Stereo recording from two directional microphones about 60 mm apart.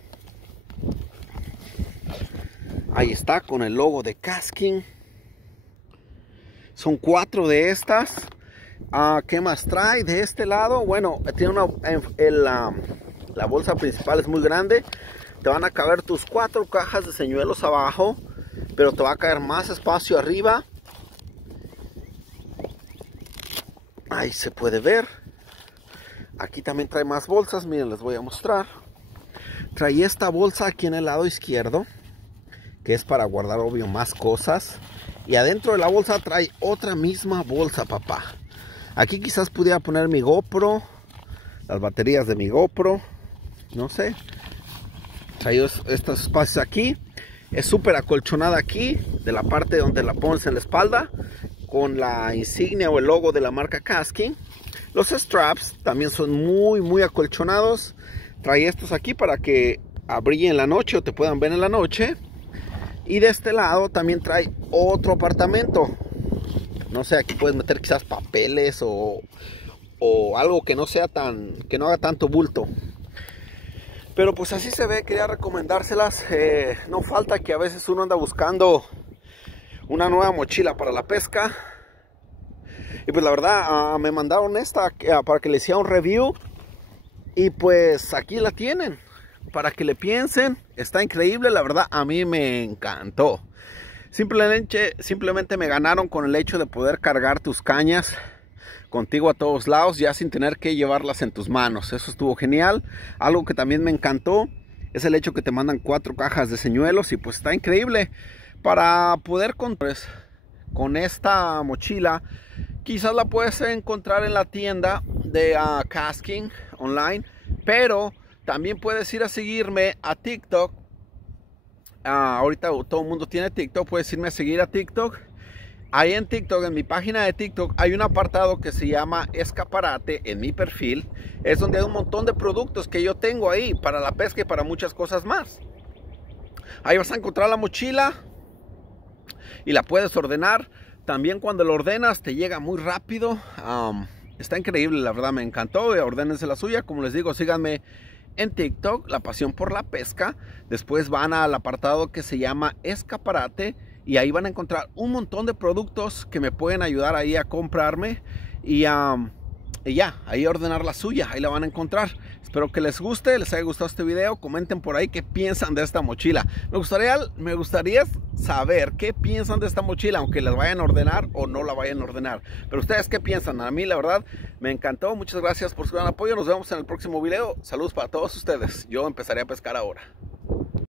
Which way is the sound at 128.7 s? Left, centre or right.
Left.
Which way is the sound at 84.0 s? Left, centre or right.
Left.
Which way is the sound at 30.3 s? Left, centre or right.
Left.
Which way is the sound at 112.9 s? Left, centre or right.
Centre.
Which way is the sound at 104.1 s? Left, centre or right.
Left.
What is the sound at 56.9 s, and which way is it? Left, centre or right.
Speech, left.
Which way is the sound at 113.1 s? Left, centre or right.
Centre.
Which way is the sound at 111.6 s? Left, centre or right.
Left.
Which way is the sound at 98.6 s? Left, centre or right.
Left.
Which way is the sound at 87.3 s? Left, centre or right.
Left.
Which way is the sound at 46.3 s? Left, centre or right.
Left.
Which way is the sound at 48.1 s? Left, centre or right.
Left.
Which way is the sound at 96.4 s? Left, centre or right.
Left.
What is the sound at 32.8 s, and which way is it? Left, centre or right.
Speech, left.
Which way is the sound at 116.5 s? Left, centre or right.
Left.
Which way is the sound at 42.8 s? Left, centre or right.
Left.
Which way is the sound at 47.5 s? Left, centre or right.
Centre.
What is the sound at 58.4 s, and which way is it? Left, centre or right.
Speech, left.